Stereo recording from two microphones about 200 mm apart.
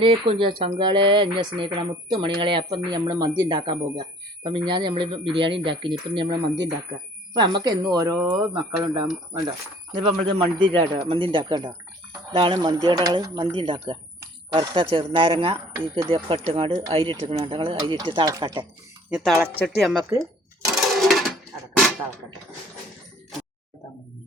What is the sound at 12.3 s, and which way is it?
Speech, 25° right (ahead or behind).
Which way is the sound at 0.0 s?
25° right (ahead or behind).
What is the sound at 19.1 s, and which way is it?
Speech, 5° right (ahead or behind).